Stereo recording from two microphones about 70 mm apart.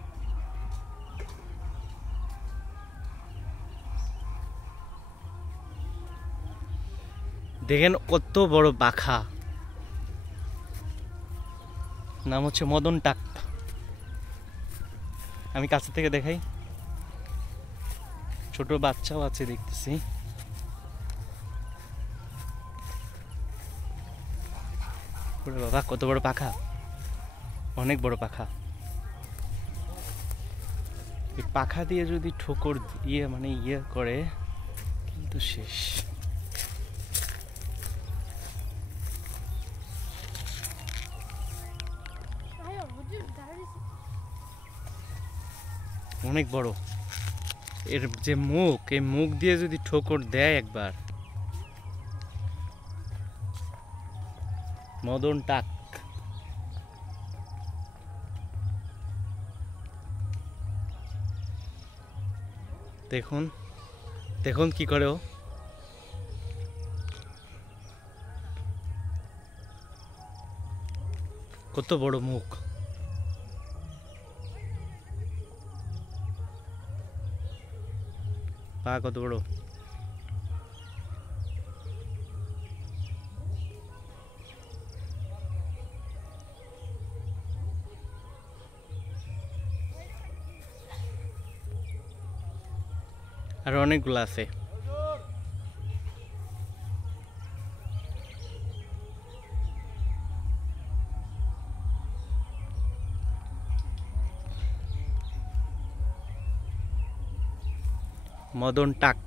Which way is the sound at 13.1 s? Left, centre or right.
Centre.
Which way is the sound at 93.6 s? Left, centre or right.
Centre.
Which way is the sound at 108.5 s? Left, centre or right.
Right.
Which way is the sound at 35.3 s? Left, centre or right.
Centre.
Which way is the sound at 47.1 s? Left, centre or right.
Left.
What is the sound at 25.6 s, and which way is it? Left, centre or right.
Speech, centre.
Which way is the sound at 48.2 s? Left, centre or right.
Centre.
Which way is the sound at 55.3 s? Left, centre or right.
Centre.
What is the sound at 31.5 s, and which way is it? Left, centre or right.
Speech, centre.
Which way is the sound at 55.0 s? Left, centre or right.
Centre.